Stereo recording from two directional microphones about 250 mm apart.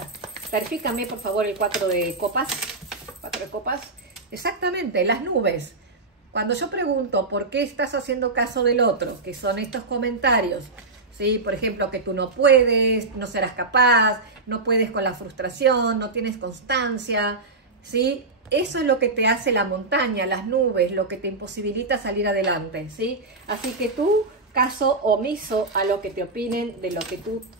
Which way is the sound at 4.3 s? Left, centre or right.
Right.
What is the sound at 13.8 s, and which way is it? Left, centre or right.
A woman's voice, right.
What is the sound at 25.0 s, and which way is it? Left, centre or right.
Speech, right.